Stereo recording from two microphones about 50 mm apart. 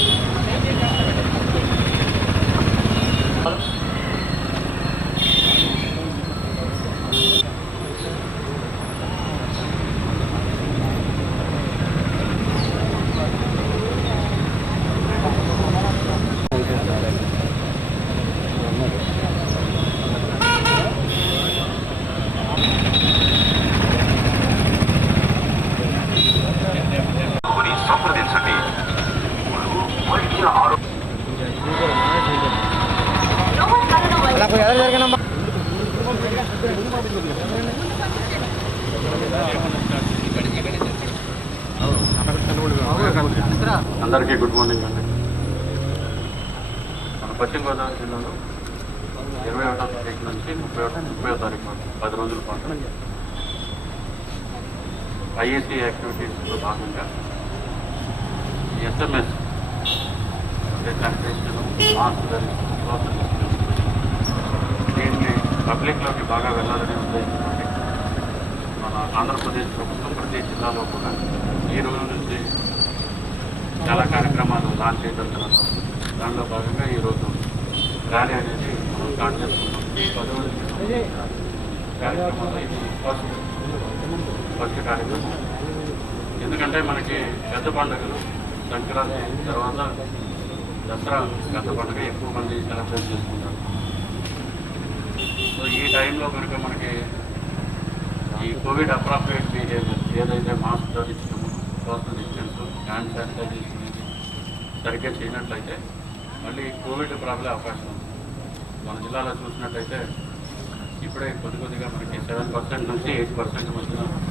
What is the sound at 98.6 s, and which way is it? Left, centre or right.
Speech, right.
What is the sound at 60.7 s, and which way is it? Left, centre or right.
Speech, right.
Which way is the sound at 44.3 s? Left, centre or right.
Right.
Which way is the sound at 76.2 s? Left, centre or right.
Right.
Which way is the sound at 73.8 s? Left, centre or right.
Right.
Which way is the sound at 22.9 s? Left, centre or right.
Right.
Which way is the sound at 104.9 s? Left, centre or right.
Centre.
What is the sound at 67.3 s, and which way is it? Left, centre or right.
Vehicle, left.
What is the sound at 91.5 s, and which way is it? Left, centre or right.
Speech, right.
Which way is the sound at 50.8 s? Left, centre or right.
Right.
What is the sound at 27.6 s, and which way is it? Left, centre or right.
Music, right.